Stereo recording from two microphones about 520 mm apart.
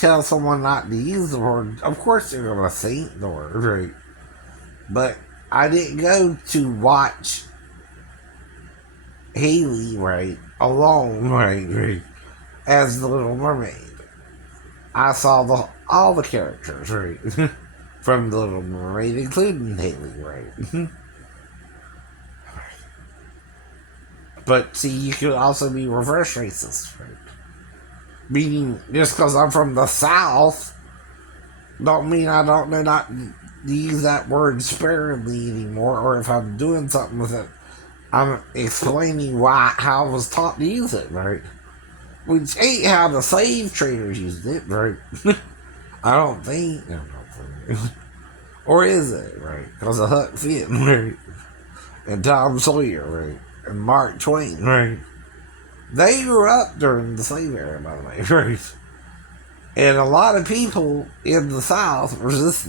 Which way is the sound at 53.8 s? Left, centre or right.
Left.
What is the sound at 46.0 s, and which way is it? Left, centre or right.
Speech, left.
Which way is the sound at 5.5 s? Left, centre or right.
Left.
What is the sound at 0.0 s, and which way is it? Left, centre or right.
Speech, left.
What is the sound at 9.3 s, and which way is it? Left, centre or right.
A man's voice, left.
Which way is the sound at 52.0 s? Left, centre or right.
Left.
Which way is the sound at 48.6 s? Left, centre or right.
Left.